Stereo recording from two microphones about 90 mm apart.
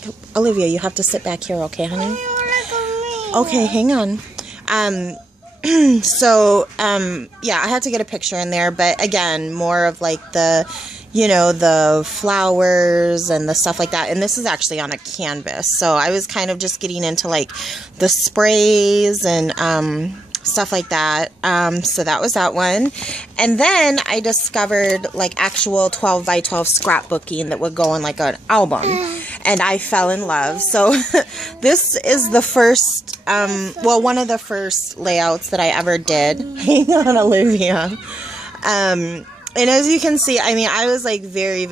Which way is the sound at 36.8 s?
30° right (ahead or behind).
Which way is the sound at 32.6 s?
Centre (ahead or behind).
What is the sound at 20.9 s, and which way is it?
Speech, centre (ahead or behind).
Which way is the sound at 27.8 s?
Centre (ahead or behind).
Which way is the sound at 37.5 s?
10° right (ahead or behind).